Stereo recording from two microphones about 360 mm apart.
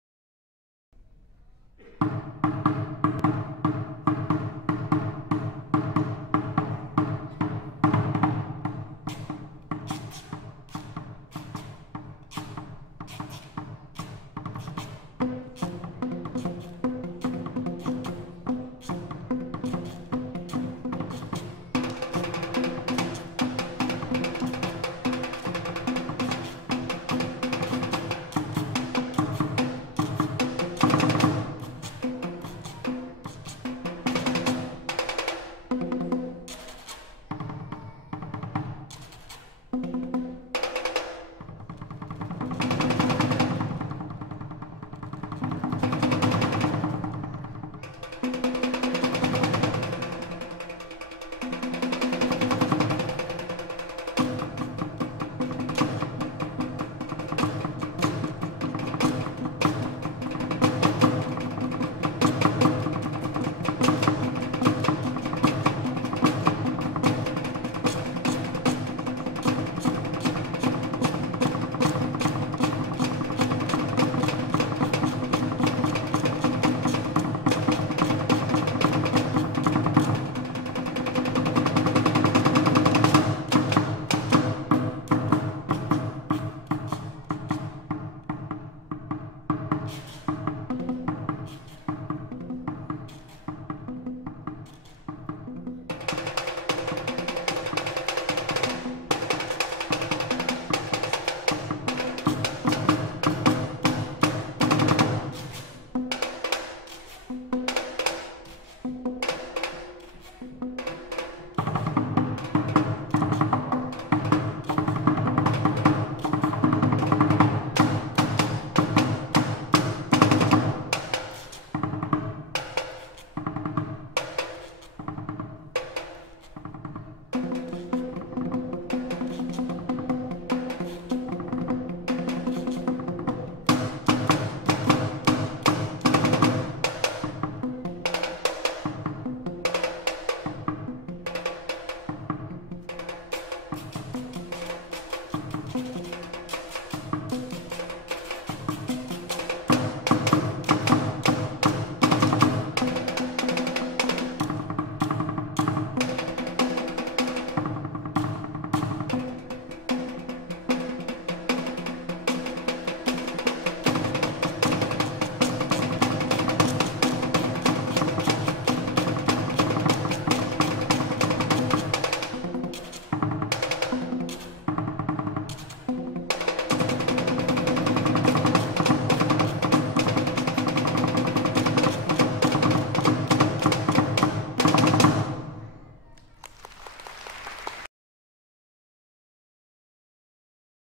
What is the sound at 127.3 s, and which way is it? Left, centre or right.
Music, right.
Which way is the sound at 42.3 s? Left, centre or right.
Right.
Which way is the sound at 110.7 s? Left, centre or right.
Right.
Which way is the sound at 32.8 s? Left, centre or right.
Right.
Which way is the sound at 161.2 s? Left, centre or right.
Right.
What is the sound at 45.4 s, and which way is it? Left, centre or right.
Music, right.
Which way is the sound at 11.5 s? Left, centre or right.
Right.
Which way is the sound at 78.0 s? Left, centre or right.
Right.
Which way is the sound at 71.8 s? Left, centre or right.
Right.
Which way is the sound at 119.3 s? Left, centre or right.
Right.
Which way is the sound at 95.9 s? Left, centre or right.
Right.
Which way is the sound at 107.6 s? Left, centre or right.
Right.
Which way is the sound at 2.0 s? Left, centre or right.
Right.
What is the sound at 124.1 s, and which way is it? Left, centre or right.
Music, right.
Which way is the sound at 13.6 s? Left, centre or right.
Right.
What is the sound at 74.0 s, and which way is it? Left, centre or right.
Vehicle, right.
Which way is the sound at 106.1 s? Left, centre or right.
Right.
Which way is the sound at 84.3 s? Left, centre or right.
Right.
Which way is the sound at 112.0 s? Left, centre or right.
Right.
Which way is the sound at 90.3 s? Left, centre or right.
Right.